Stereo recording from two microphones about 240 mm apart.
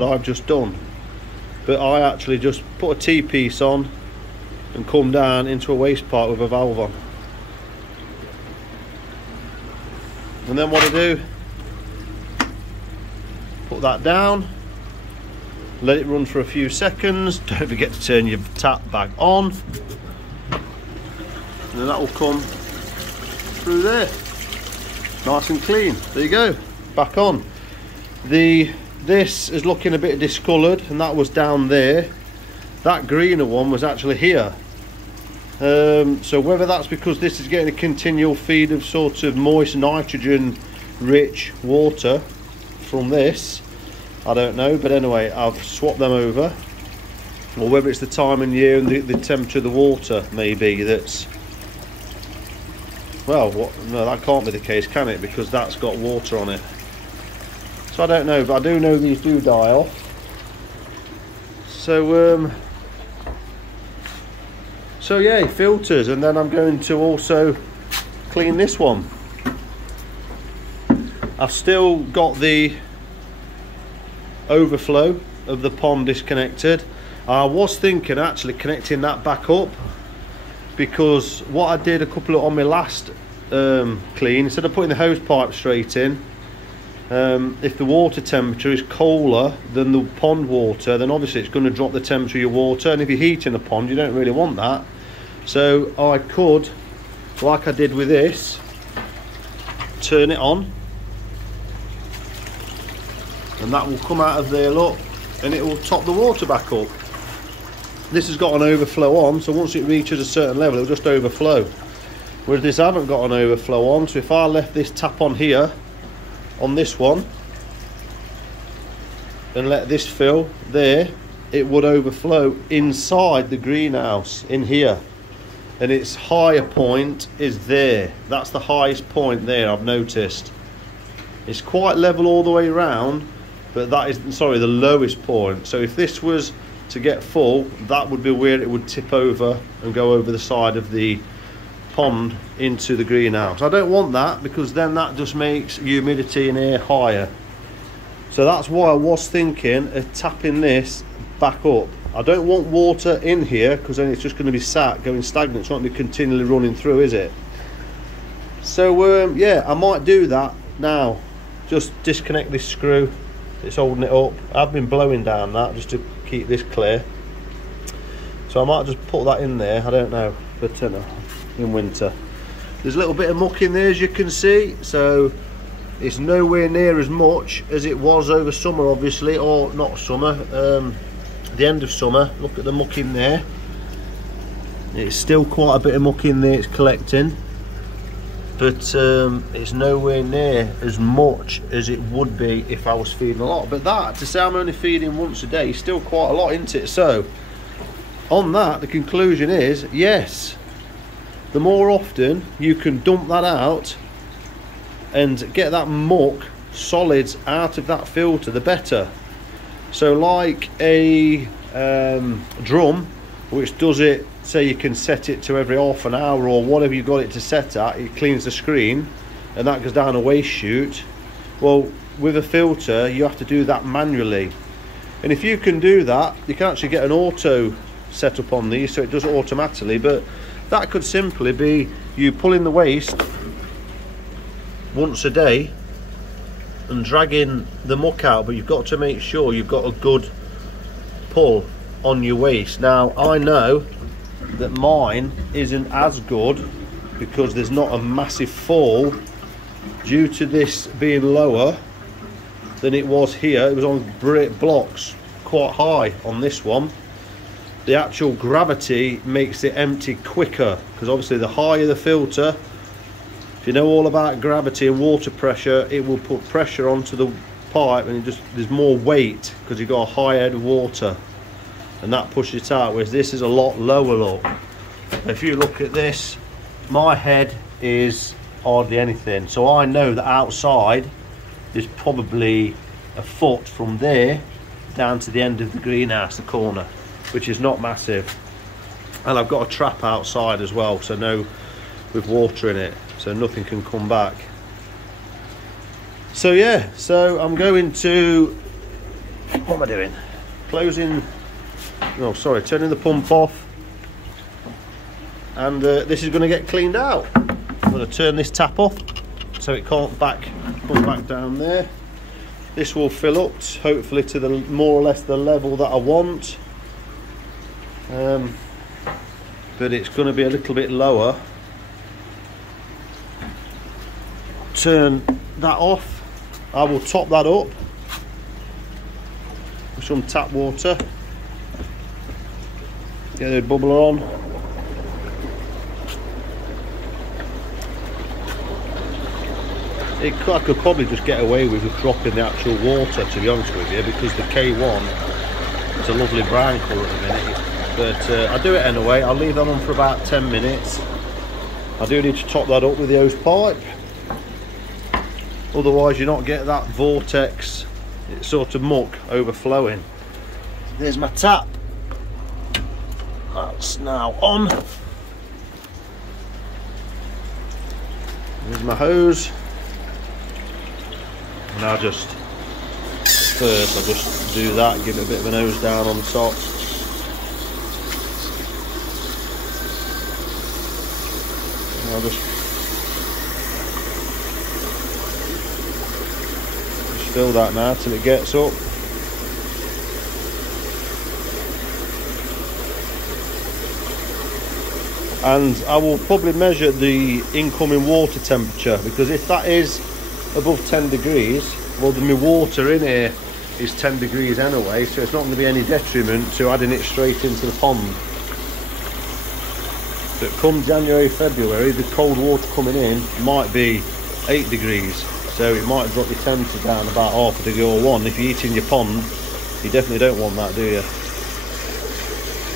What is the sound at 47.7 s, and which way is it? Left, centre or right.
Speech, centre.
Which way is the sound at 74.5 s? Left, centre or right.
Centre.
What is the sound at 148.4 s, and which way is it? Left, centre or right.
Speech, centre.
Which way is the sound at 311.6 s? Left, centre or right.
Centre.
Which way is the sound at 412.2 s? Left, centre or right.
Centre.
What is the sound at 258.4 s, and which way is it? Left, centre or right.
Speech, centre.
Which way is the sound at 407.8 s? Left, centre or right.
Centre.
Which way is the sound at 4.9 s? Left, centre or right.
Centre.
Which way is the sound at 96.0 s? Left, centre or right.
Centre.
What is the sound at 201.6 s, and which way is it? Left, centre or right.
Speech, centre.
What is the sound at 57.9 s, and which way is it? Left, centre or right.
Speech, centre.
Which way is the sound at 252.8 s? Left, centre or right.
Centre.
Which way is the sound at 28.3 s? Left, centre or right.
Centre.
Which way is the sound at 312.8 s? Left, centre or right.
Centre.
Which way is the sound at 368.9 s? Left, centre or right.
Centre.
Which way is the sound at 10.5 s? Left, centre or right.
Centre.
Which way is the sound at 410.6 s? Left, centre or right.
Centre.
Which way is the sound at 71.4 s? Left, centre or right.
Centre.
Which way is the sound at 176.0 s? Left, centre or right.
Centre.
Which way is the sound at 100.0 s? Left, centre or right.
Centre.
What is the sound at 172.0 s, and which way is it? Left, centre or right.
A man's voice, centre.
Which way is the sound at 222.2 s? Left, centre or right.
Centre.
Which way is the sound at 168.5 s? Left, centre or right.
Centre.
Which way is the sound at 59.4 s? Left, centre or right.
Left.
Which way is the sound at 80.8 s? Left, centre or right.
Centre.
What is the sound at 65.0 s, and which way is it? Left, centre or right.
Speech, centre.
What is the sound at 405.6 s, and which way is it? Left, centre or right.
Speech, centre.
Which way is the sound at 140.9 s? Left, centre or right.
Centre.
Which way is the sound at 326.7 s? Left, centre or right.
Centre.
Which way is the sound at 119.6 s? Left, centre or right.
Centre.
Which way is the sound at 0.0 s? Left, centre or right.
Centre.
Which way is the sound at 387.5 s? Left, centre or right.
Centre.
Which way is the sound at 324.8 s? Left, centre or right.
Left.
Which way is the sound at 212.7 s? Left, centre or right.
Centre.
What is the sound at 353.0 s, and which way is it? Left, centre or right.
Speech, centre.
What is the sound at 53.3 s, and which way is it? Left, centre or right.
Speech, centre.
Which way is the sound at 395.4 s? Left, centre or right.
Centre.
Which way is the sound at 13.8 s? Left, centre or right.
Centre.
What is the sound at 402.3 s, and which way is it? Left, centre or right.
Speech, centre.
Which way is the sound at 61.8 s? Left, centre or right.
Centre.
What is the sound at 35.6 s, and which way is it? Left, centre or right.
Speech, centre.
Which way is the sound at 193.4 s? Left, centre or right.
Centre.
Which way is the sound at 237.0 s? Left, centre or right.
Centre.